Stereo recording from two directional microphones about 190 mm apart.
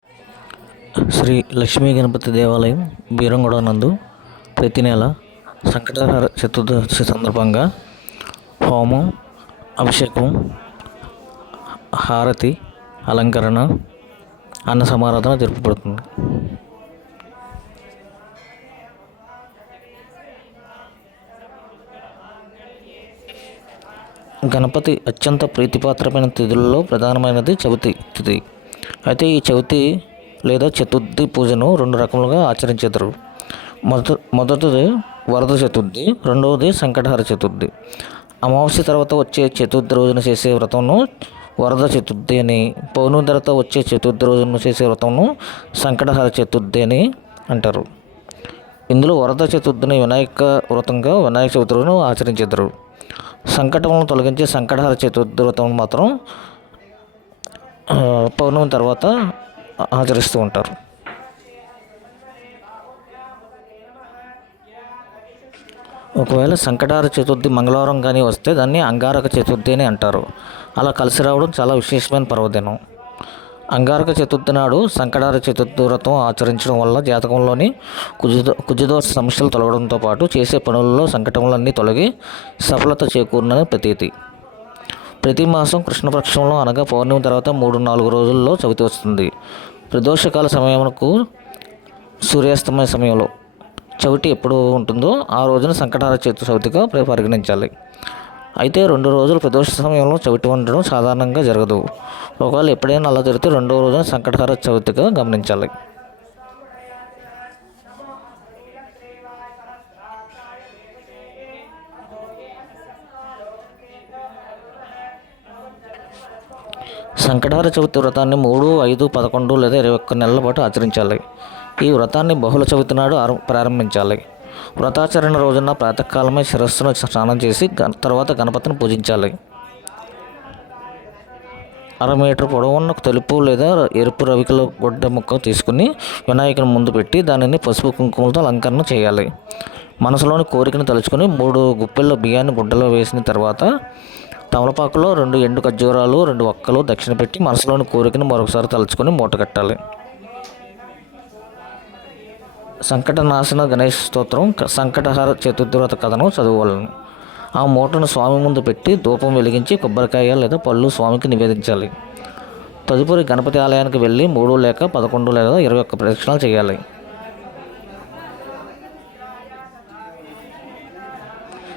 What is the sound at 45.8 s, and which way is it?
Speech, 65° left (ahead or behind).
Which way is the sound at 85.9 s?
60° left (ahead or behind).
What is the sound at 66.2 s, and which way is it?
Speech, 65° left (ahead or behind).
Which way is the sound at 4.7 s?
65° left (ahead or behind).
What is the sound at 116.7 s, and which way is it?
Speech, 60° left (ahead or behind).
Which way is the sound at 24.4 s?
60° left (ahead or behind).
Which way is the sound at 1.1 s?
70° left (ahead or behind).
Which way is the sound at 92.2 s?
60° left (ahead or behind).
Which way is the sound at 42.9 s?
60° left (ahead or behind).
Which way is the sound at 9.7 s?
70° left (ahead or behind).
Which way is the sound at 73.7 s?
65° left (ahead or behind).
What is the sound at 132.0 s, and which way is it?
Speech, 65° left (ahead or behind).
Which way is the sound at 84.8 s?
65° left (ahead or behind).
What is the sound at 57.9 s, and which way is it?
Speech, 60° left (ahead or behind).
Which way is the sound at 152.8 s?
60° left (ahead or behind).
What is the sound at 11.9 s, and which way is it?
Speech, 70° left (ahead or behind).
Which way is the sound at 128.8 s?
65° left (ahead or behind).